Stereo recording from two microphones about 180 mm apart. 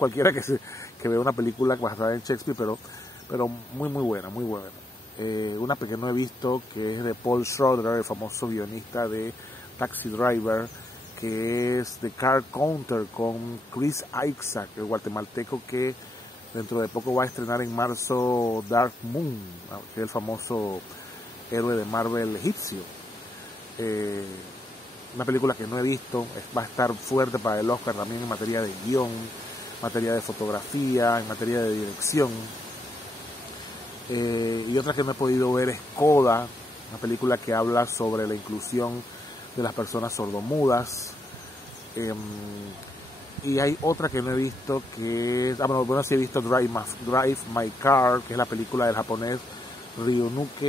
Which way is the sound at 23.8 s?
20° left (ahead or behind).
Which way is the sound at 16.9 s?
15° left (ahead or behind).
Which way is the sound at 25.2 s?
15° left (ahead or behind).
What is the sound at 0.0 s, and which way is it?
Speech, 15° left (ahead or behind).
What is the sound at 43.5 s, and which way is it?
Speech, 15° left (ahead or behind).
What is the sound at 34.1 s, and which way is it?
Speech, 25° left (ahead or behind).